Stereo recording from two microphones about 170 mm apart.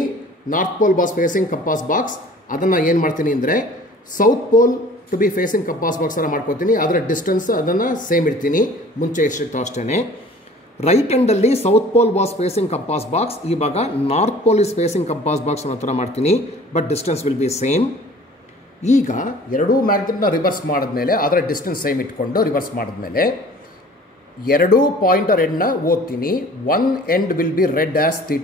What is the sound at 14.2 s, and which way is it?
Speech, 40° left (ahead or behind).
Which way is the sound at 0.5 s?
50° left (ahead or behind).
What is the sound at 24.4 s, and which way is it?
Speech, 60° left (ahead or behind).